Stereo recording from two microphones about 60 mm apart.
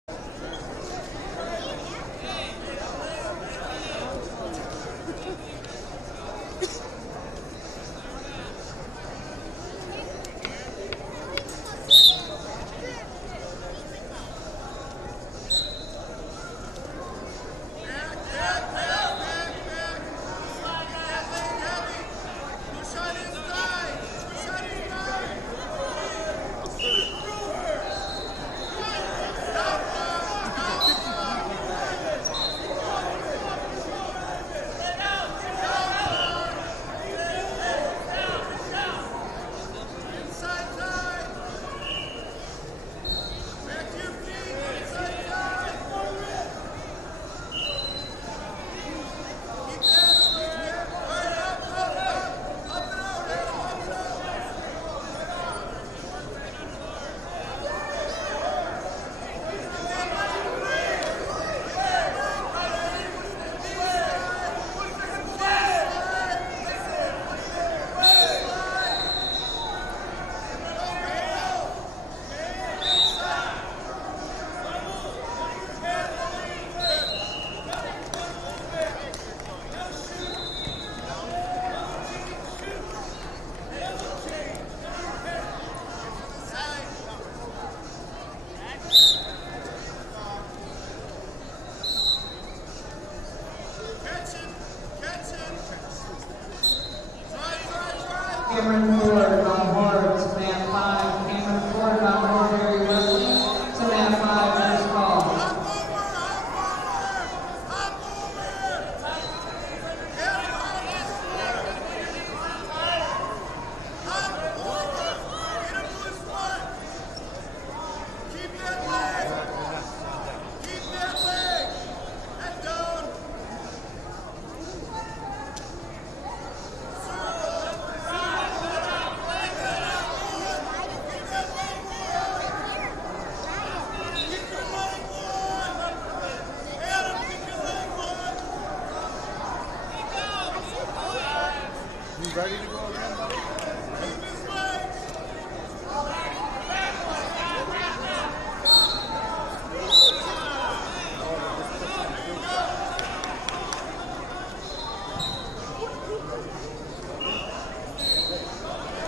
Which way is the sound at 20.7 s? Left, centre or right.
Right.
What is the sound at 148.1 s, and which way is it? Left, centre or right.
Basketball bounce, right.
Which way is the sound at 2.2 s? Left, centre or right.
Centre.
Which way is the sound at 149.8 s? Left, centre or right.
Centre.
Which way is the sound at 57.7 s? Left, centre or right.
Right.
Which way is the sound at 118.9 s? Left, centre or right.
Centre.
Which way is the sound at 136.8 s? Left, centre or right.
Centre.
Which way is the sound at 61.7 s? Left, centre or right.
Right.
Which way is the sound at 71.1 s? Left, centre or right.
Centre.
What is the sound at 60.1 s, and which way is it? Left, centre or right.
Chatter, right.